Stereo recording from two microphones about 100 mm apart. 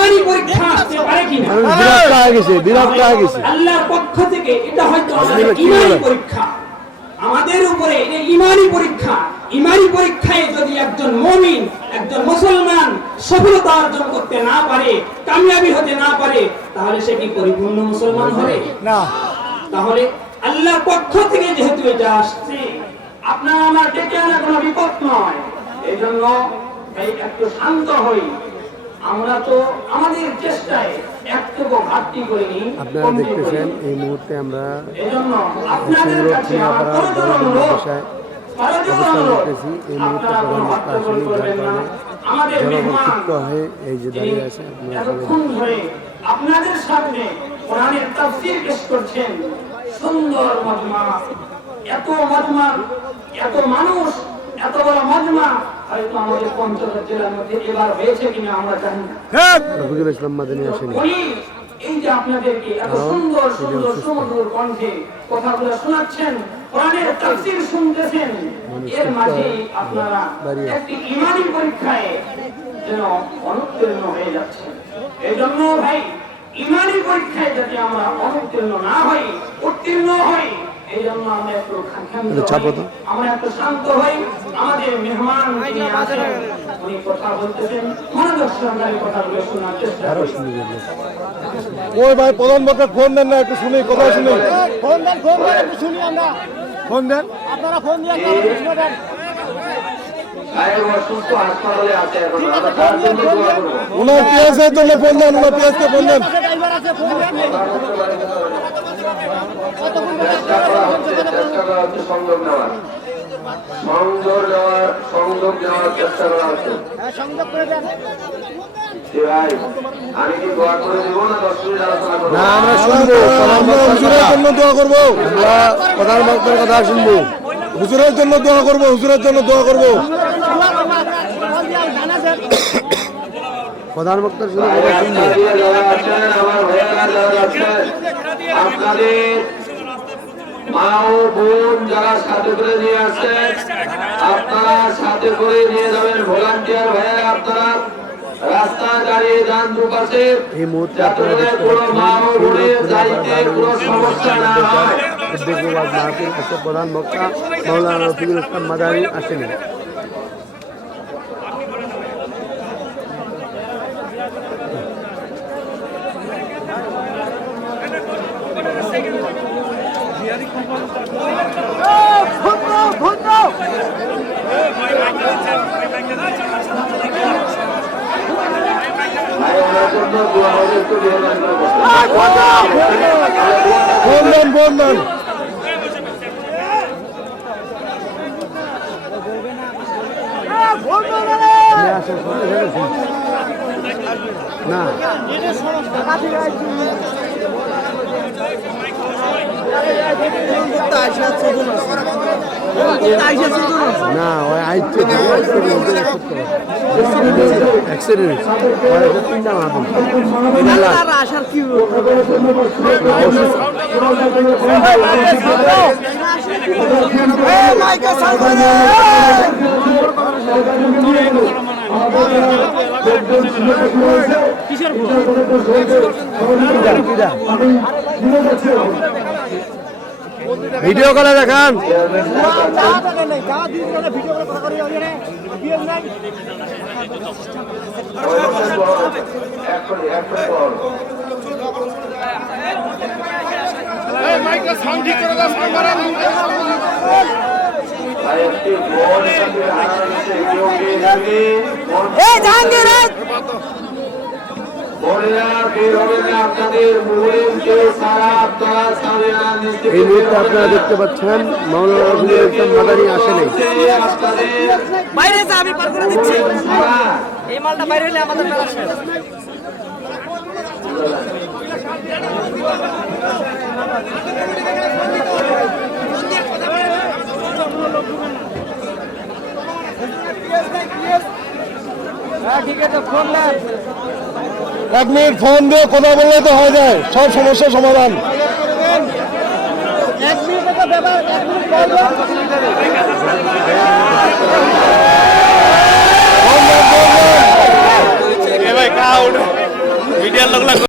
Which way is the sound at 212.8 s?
25° left (ahead or behind).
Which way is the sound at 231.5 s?
Centre (ahead or behind).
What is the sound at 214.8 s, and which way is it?
A man's voice, 25° right (ahead or behind).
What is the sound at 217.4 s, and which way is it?
A man's voice, 30° right (ahead or behind).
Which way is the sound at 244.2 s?
15° left (ahead or behind).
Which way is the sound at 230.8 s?
Centre (ahead or behind).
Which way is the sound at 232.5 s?
30° right (ahead or behind).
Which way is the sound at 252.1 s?
25° left (ahead or behind).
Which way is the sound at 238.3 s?
5° right (ahead or behind).